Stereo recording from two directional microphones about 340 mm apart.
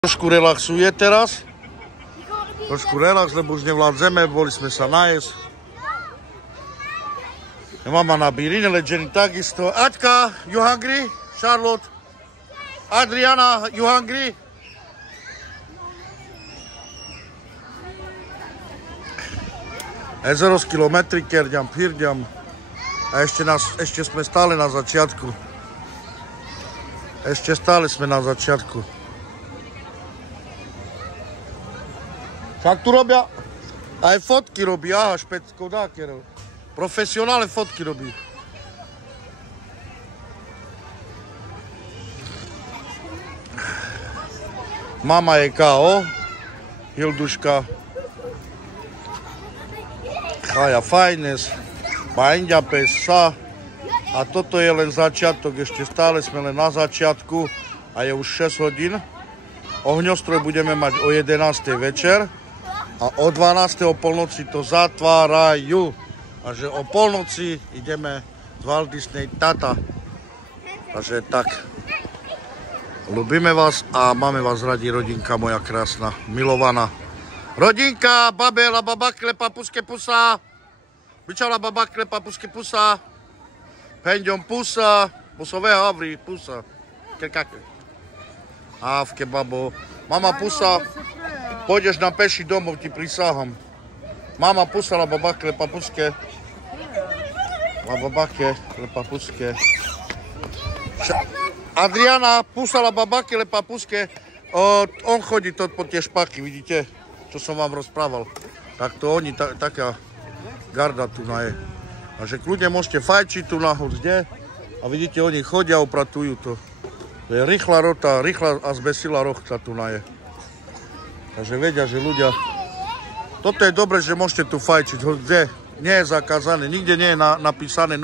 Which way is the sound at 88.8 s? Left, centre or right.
Centre.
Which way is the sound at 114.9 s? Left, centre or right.
Centre.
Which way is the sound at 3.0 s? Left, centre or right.
Centre.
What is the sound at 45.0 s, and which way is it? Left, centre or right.
Speech, centre.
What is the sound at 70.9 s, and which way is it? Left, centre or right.
A man's voice, centre.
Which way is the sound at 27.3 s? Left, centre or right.
Centre.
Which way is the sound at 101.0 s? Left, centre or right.
Centre.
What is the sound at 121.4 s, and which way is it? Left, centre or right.
Speech, centre.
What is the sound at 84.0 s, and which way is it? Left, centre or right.
A man's voice, centre.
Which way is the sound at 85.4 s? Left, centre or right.
Centre.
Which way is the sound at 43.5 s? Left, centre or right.
Centre.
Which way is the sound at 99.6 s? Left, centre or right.
Right.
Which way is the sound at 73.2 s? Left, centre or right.
Centre.